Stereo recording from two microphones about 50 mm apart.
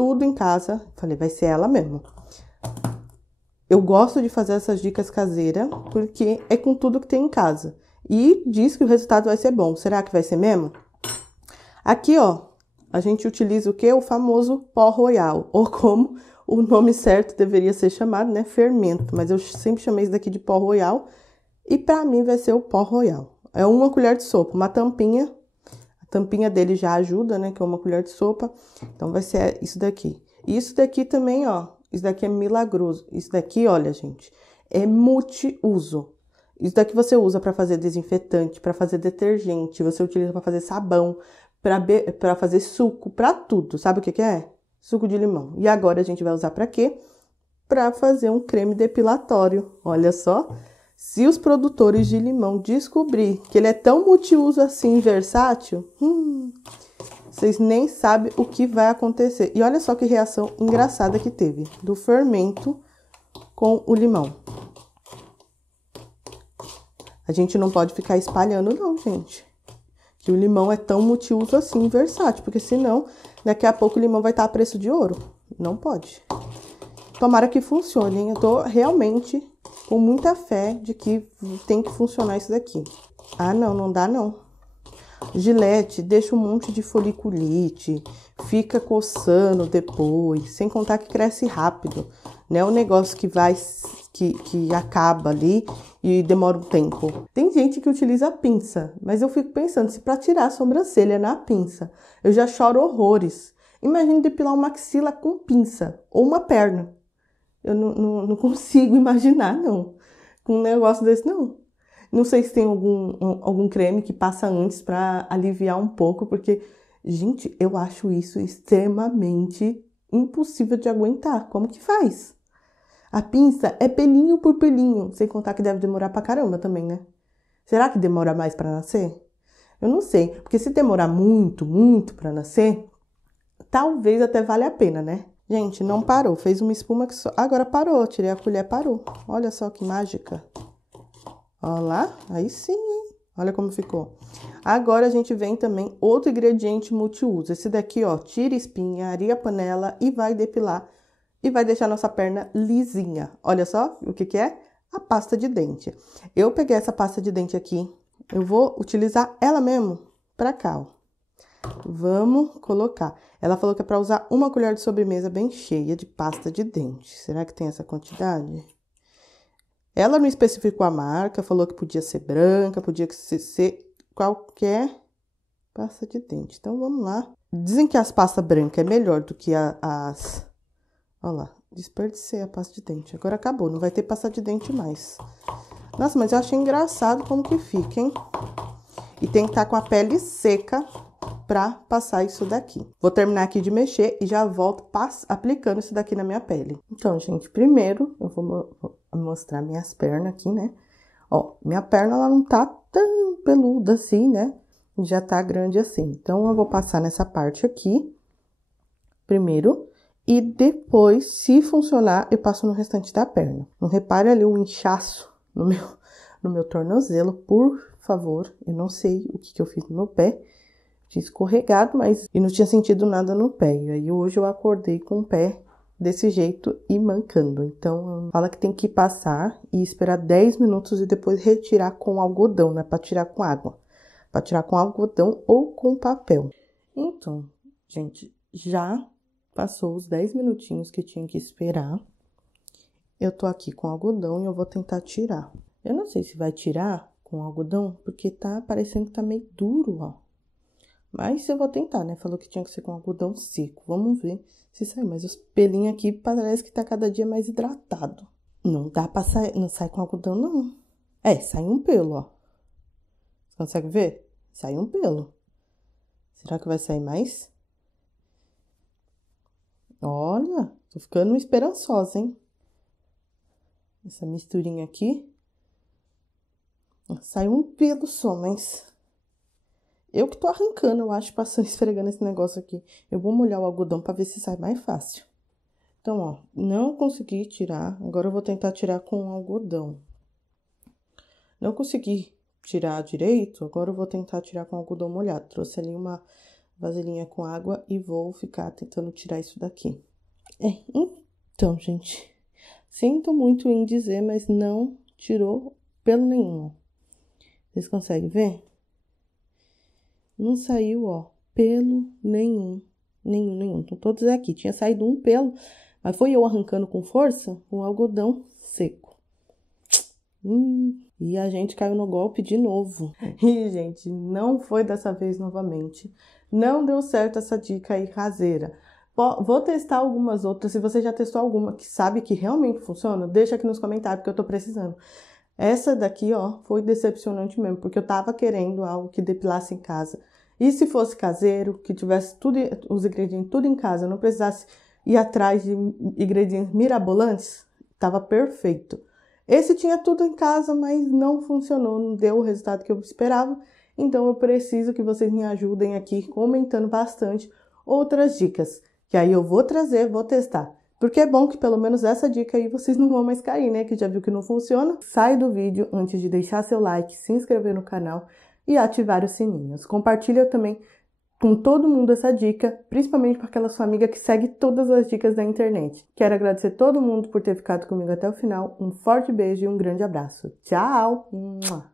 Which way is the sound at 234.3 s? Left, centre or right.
Centre.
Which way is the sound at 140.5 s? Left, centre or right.
Centre.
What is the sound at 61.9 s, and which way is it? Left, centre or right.
Speech, centre.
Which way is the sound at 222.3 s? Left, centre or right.
Centre.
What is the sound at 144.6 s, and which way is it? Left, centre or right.
Speech, centre.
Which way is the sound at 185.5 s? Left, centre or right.
Centre.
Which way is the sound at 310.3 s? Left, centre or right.
Right.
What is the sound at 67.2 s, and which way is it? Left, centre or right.
Speech, centre.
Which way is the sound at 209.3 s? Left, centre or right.
Right.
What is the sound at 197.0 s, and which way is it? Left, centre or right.
A woman's voice, right.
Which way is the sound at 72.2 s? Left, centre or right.
Centre.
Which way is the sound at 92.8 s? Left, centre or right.
Centre.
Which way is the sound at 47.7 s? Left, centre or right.
Centre.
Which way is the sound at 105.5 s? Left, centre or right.
Centre.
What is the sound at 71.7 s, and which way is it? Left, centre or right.
Speech, centre.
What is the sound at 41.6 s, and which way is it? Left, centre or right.
A woman's voice, centre.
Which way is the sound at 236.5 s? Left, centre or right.
Right.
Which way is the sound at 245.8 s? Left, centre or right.
Right.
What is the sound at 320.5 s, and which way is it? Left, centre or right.
Speech, right.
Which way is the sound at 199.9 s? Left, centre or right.
Right.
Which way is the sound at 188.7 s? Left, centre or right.
Centre.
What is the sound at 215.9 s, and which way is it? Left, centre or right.
Speech, centre.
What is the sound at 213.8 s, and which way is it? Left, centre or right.
Speech, centre.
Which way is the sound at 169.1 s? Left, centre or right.
Centre.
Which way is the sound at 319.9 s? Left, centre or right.
Right.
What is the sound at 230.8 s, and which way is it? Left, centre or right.
Speech, centre.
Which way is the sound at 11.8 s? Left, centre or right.
Centre.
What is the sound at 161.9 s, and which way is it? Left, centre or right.
Speech, centre.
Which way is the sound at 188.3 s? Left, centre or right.
Left.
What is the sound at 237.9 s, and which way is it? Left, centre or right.
Speech, right.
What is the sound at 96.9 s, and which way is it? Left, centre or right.
Speech, left.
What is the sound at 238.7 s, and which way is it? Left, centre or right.
Speech, right.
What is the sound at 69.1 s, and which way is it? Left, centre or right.
Speech, centre.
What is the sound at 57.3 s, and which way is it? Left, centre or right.
Speech, centre.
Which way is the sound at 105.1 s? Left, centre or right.
Centre.